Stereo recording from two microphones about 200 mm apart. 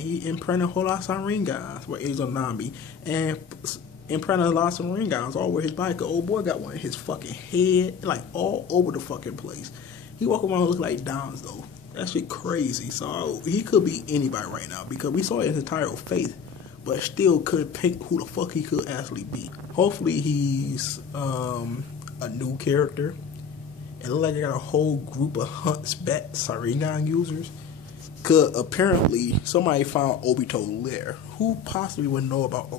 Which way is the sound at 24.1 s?
20° left (ahead or behind).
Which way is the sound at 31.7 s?
20° left (ahead or behind).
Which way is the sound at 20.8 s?
15° left (ahead or behind).